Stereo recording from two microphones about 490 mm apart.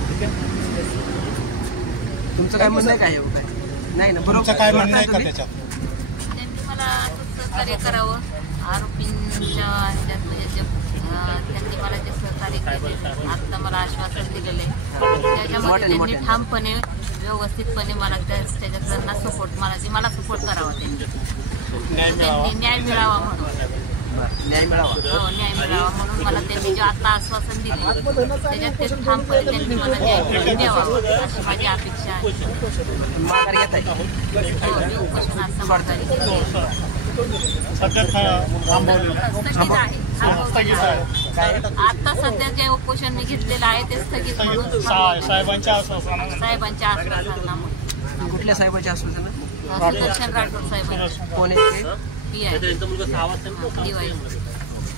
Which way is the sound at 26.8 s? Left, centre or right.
Left.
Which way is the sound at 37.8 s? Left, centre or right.
Left.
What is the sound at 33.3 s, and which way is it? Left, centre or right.
Speech, left.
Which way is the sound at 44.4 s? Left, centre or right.
Left.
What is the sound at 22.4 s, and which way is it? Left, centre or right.
Speech, left.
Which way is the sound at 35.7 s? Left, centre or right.
Left.